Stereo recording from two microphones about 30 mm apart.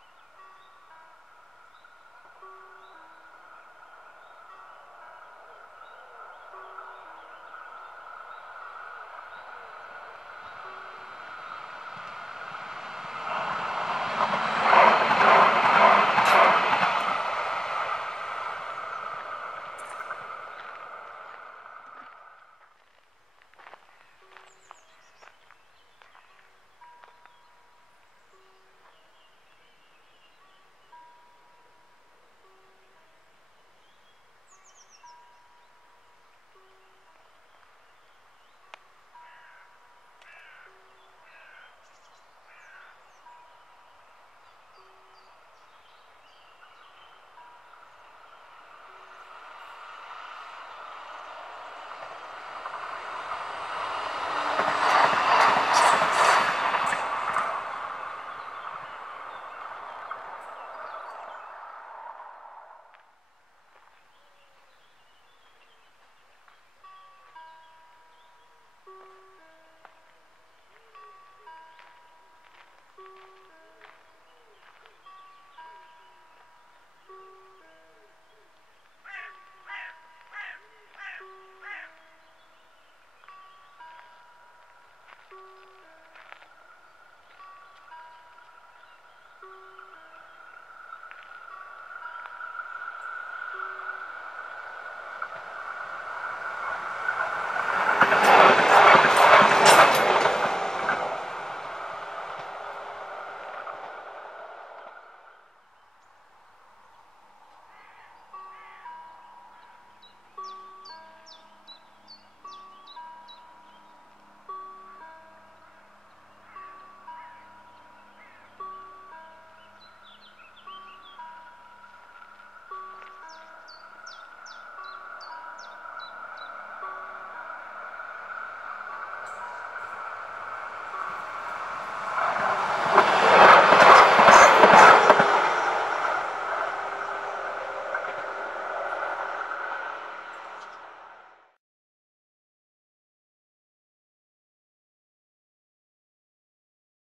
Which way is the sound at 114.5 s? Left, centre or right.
Centre.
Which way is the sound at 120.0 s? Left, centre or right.
Centre.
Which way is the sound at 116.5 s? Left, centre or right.
Centre.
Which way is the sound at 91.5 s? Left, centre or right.
Centre.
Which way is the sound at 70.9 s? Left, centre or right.
Centre.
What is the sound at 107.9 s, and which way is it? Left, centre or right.
Music, centre.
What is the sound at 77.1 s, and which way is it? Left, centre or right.
Music, centre.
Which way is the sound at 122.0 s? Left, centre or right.
Centre.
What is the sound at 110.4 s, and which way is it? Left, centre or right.
Music, centre.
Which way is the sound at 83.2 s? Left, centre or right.
Centre.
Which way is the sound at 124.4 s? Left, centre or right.
Centre.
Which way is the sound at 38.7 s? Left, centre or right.
Centre.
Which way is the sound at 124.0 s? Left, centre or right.
Centre.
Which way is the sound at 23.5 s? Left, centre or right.
Centre.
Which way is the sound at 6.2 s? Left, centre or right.
Centre.